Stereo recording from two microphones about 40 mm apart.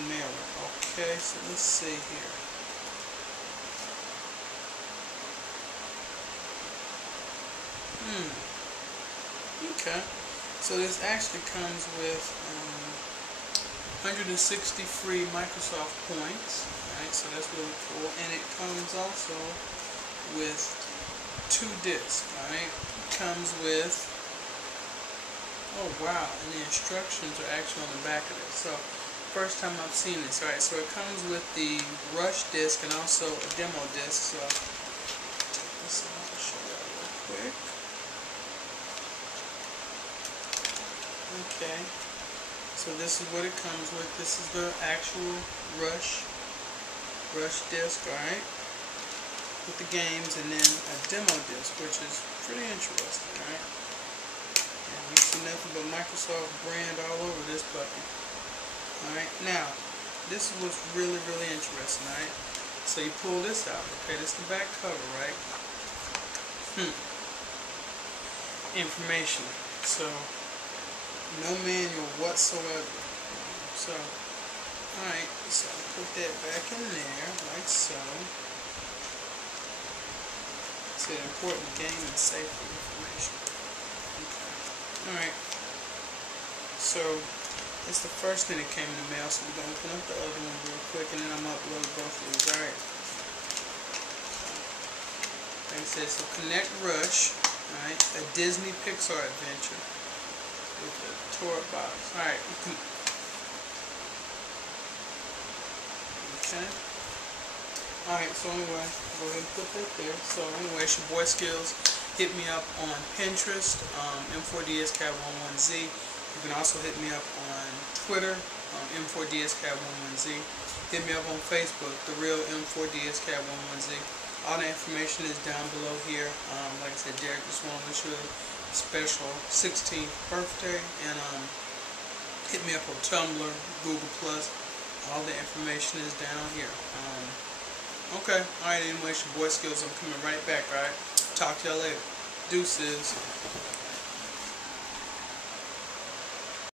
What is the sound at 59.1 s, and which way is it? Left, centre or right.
Speech, centre.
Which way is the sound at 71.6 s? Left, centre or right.
Centre.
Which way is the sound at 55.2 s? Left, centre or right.
Centre.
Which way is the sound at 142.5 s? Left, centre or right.
Centre.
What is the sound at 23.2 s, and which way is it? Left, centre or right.
Speech, centre.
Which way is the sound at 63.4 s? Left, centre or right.
Centre.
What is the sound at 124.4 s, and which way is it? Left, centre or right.
Speech, centre.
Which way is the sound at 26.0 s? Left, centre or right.
Centre.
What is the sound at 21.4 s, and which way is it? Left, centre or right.
Speech, centre.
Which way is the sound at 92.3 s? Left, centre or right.
Centre.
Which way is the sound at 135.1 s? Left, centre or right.
Centre.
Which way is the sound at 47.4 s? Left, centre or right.
Centre.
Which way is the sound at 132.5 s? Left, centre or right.
Centre.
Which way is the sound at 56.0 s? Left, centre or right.
Centre.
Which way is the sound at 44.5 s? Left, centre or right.
Centre.